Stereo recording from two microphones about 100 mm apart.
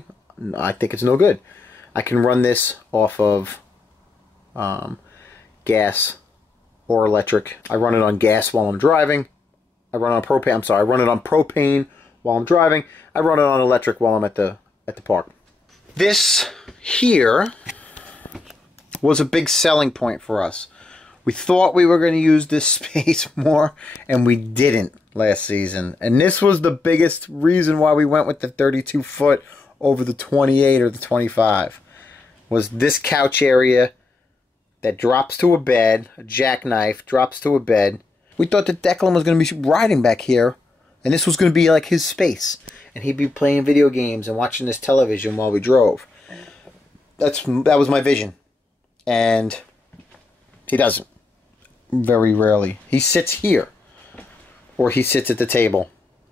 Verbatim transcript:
I think it's no good. I can run this off of um, gas or electric. I run it on gas while I'm driving. I run on propane. I'm sorry. I run it on propane while I'm driving. I run it on electric while I'm at the at the park. This here was a big selling point for us. We thought we were going to use this space more, and we didn't last season. And this was the biggest reason why we went with the thirty-two foot over the twenty-eight or the twenty-five. Was this couch area that drops to a bed, a jackknife, drops to a bed. We thought that Declan was going to be riding back here, and this was going to be like his space. And he'd be playing video games and watching this television while we drove. That's That was my vision. And he doesn't. Very rarely. He sits here. Or he sits at the table.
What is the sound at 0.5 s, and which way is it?
Speech, 20° left (ahead or behind).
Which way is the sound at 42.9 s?
20° left (ahead or behind).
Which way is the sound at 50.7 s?
15° left (ahead or behind).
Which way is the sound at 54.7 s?
20° left (ahead or behind).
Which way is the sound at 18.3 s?
Centre (ahead or behind).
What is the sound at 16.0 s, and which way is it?
Speech, centre (ahead or behind).